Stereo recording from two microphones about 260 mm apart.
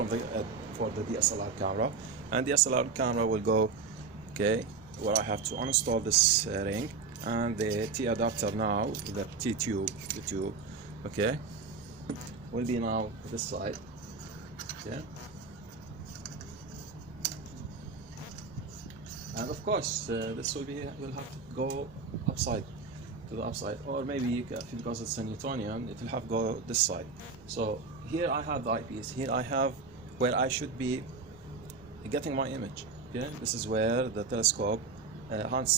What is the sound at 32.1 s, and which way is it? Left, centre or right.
Speech, right.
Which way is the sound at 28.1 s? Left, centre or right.
Right.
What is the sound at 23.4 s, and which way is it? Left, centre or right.
Speech, right.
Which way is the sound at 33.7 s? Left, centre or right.
Right.